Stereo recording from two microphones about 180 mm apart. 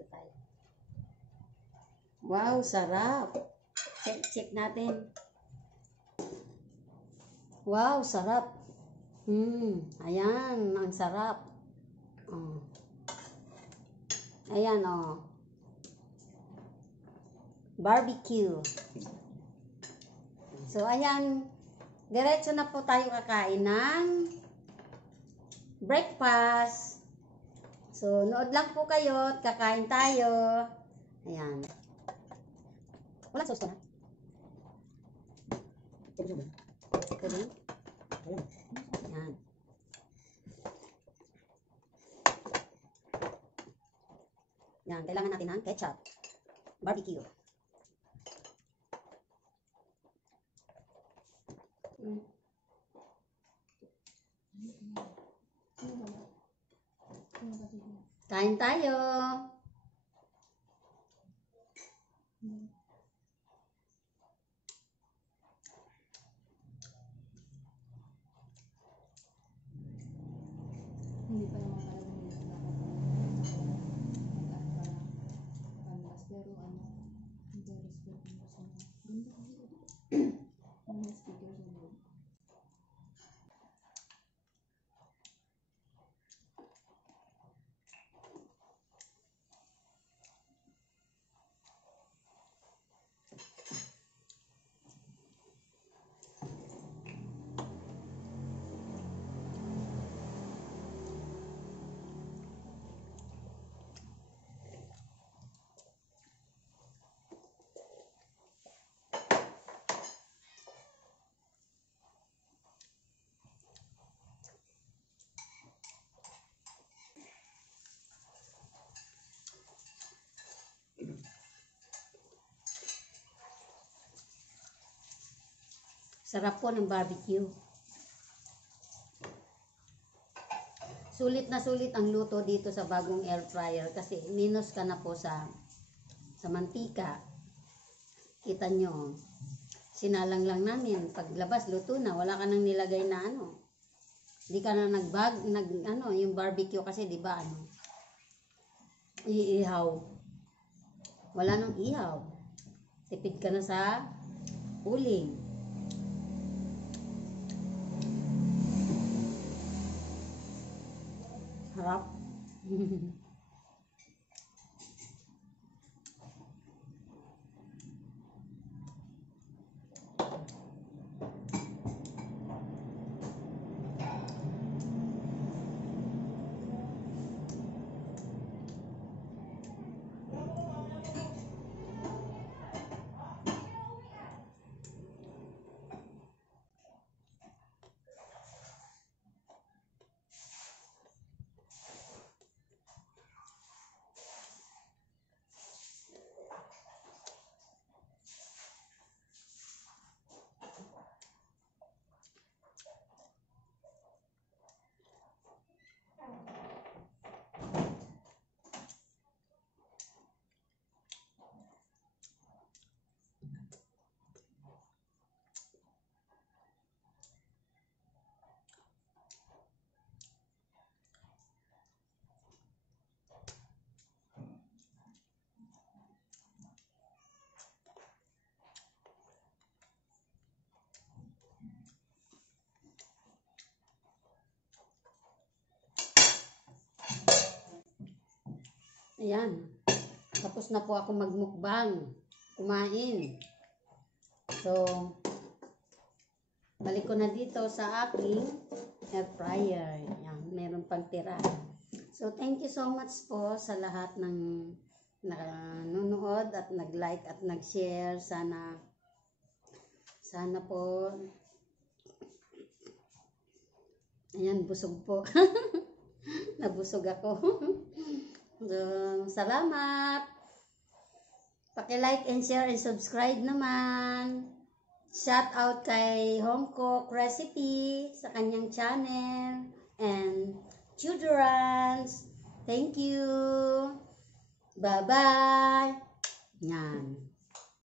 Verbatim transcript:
Wow, sarap. Check, check natin. Wow, sarap. Hmm, ayan, ang sarap. Oh. Ayan, oh. Barbecue. So, ayan. Diretso na po tayo kakain ng breakfast. So, nood lang po kayo at kakain tayo. Ayan. Walang sauce na. Ayan. Yan, kailangan natin ng ketchup. Barbecue. Mm. Kain tayo. Hindi pa naman pero ano, hindi respect mo sa mga ganda kasi ang speaker sa loob. Sarap po ng barbecue. Sulit na sulit ang luto dito sa bagong air fryer kasi minus ka na po sa sa mantika. Kita nyo, sinalang lang namin. Paglabas, luto na. Wala ka nang nilagay na ano. Hindi ka na nagbag, nag, ano, yung barbecue kasi, di ba, ano, iihaw. Wala nang ihaw. Tipid ka na sa uling. Harap. Ayan. Tapos na po ako magmukbang. Kumain. So, balik ko na dito sa aking air fryer. Ayan. Meron pang tira. So, thank you so much po sa lahat ng nanonood at nag-like at nag-share. Sana, sana po, ayan, busog po. Nabusog ako. So, salamat. Paki-like and share and subscribe naman. Shout out kay Home Cook Recipe sa kanyang channel. And children's. Thank you. Bye-bye. Yan.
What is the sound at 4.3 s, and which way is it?
Speech, 35° right (ahead or behind).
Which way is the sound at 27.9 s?
15° right (ahead or behind).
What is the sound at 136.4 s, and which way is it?
A woman's voice, centre (ahead or behind).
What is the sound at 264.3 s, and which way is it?
A woman's voice, 10° right (ahead or behind).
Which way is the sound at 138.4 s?
5° left (ahead or behind).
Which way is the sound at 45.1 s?
10° right (ahead or behind).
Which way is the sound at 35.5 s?
20° left (ahead or behind).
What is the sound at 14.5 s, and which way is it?
A woman's voice, 10° right (ahead or behind).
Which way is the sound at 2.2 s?
25° right (ahead or behind).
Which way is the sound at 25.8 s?
10° right (ahead or behind).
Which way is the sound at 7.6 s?
10° right (ahead or behind).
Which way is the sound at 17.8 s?
10° right (ahead or behind).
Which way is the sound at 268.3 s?
10° right (ahead or behind).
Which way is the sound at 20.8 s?
10° right (ahead or behind).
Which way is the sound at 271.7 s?
10° right (ahead or behind).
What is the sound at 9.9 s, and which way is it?
A woman's voice, 10° right (ahead or behind).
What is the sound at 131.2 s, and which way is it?
A woman's voice, 5° right (ahead or behind).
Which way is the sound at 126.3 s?
Centre (ahead or behind).